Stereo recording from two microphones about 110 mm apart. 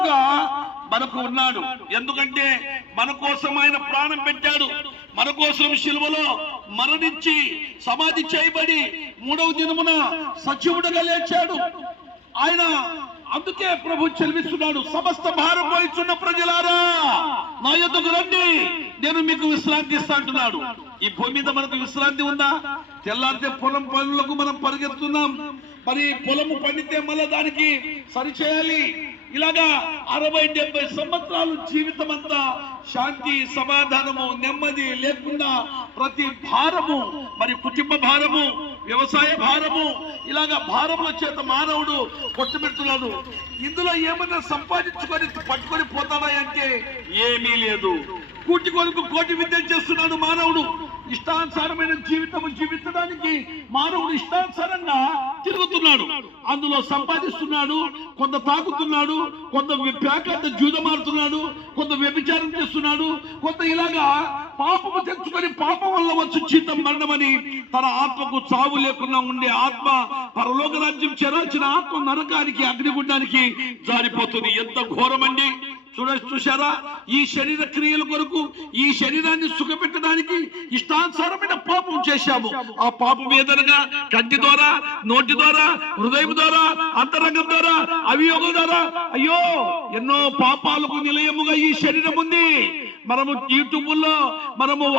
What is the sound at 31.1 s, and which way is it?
A man's voice, 20° right (ahead or behind).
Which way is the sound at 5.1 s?
60° right (ahead or behind).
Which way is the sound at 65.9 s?
35° right (ahead or behind).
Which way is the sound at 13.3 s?
50° right (ahead or behind).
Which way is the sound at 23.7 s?
25° left (ahead or behind).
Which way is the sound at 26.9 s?
90° left.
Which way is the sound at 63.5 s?
25° right (ahead or behind).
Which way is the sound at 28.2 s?
40° left (ahead or behind).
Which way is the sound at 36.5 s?
5° right (ahead or behind).